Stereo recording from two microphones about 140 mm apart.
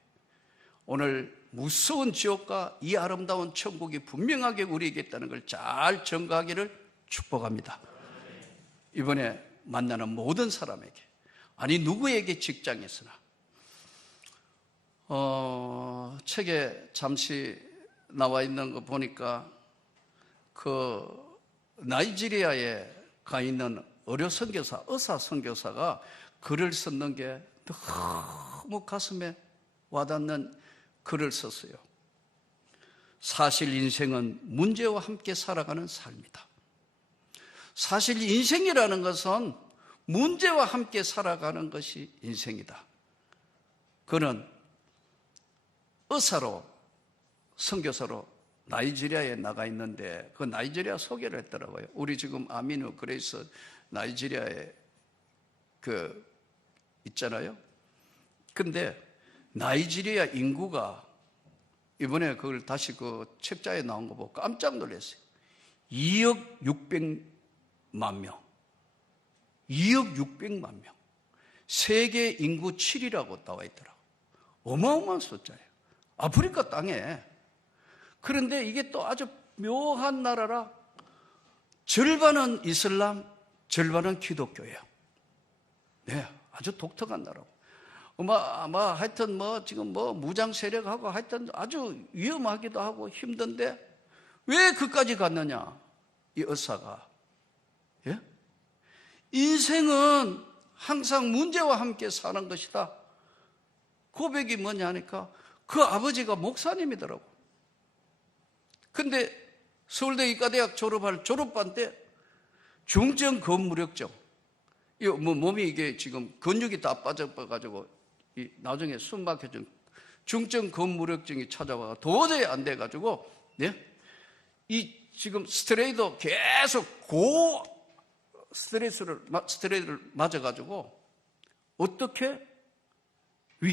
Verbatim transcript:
오늘 무서운 지옥과 이 아름다운 천국이 분명하게 우리에게 있다는 걸 잘 증거하기를 축복합니다. 이번에 만나는 모든 사람에게, 아니 누구에게 직장에서나 어, 책에 잠시 나와 있는 거 보니까 그 나이지리아에 가 있는 의료 선교사, 의사 선교사가 글을 썼는 게 너무 가슴에 와닿는 글을 썼어요. 사실 인생은 문제와 함께 살아가는 삶이다. 사실 인생이라는 것은 문제와 함께 살아가는 것이 인생이다. 그는 의사로, 선교사로 나이지리아에 나가 있는데 그 나이지리아 소개를 했더라고요. 우리 지금 아미누 그레이스 나이지리아에 그 있잖아요. 근데 나이지리아 인구가 이번에 그걸 다시 그 책자에 나온 거 보고 깜짝 놀랐어요. 이억 육백만 명. 이억 육백만 명. 세계 인구 칠 위라고 나와 있더라고요. 어마어마한 숫자예요. 아프리카 땅에. 그런데 이게 또 아주 묘한 나라라. 절반은 이슬람, 절반은 기독교예요. 네, 아주 독특한 나라고. 아마, 아마 하여튼 뭐 지금 뭐 무장 세력하고 하여튼 아주 위험하기도 하고 힘든데 왜 그까지 갔느냐? 이 의사가. 예? 인생은 항상 문제와 함께 사는 것이다. 고백이 뭐냐 하니까 그 아버지가 목사님이더라고. 근데 서울대 이과대학 졸업할 졸업반 때 중증 근무력증. 이 뭐 몸이 이게 지금 근육이 다 빠져가지고 이 나중에 숨 막혀진 중증 근무력증이 찾아와가 도저히 안 돼가지고, 네? 이 지금 스트레이도 계속 고 스트레스를 스트레이를 맞아가지고 어떻게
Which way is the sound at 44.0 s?
Centre (ahead or behind).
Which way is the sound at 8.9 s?
10° left (ahead or behind).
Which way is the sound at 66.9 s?
5° right (ahead or behind).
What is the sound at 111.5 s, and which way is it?
Speech, 15° right (ahead or behind).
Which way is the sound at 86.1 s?
5° right (ahead or behind).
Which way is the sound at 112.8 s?
10° left (ahead or behind).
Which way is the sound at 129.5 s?
Centre (ahead or behind).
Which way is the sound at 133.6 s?
10° right (ahead or behind).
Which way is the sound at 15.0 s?
Centre (ahead or behind).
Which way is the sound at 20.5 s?
Centre (ahead or behind).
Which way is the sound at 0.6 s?
Centre (ahead or behind).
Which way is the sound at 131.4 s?
10° right (ahead or behind).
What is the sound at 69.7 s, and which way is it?
A man's voice, centre (ahead or behind).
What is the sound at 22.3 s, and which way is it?
A man's voice, centre (ahead or behind).